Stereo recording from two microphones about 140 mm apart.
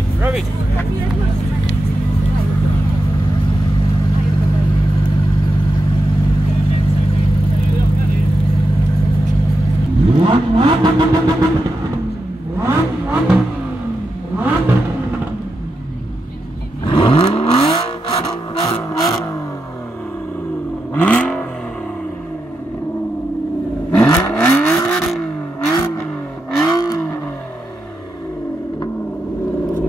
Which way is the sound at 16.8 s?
40° left (ahead or behind).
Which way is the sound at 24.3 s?
10° left (ahead or behind).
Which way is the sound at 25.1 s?
Centre (ahead or behind).